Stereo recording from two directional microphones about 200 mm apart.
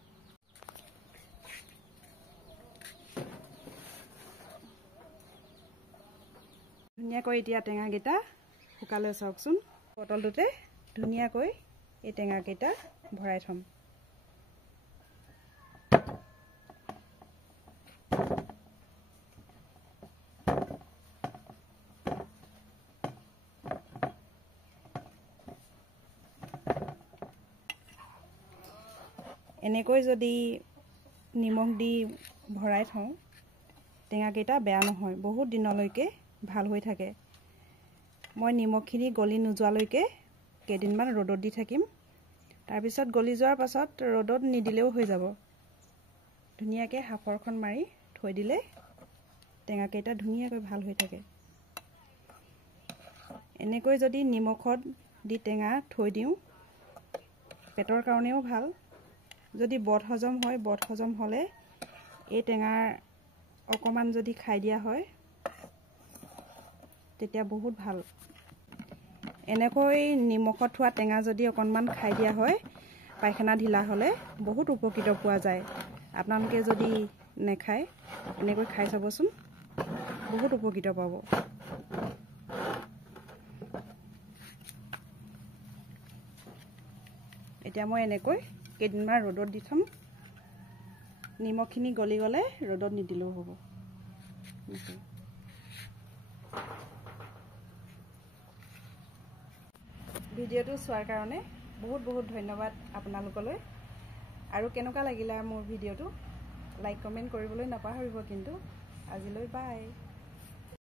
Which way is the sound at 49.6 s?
45° right (ahead or behind).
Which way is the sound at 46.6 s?
50° right (ahead or behind).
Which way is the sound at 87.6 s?
45° right (ahead or behind).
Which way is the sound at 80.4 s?
50° right (ahead or behind).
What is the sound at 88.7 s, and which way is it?
Speech, 45° right (ahead or behind).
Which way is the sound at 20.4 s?
Centre (ahead or behind).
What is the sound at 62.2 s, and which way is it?
A woman's voice, 50° right (ahead or behind).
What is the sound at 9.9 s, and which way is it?
Speech, 50° right (ahead or behind).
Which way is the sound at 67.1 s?
40° right (ahead or behind).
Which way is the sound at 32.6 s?
50° right (ahead or behind).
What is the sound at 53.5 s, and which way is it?
A woman's voice, 50° right (ahead or behind).